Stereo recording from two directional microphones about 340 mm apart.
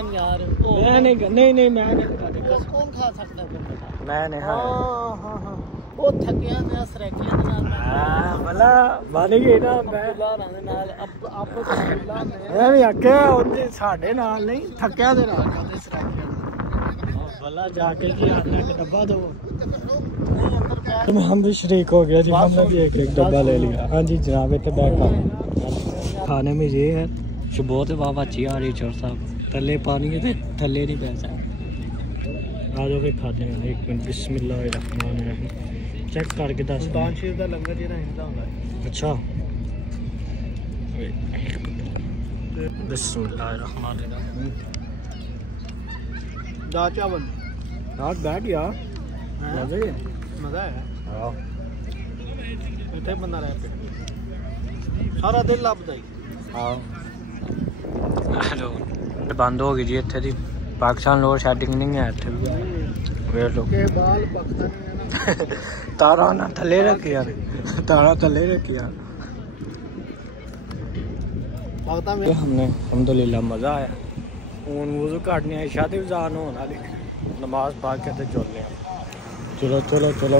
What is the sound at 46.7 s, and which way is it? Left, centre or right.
Speech, right.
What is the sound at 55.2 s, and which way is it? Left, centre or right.
Speech, centre.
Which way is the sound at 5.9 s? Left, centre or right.
Centre.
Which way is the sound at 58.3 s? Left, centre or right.
Centre.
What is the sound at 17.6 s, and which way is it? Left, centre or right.
Speech, centre.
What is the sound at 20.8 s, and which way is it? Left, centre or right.
Speech, centre.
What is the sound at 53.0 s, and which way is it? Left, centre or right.
Speech, centre.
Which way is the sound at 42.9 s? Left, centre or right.
Centre.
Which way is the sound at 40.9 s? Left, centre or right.
Centre.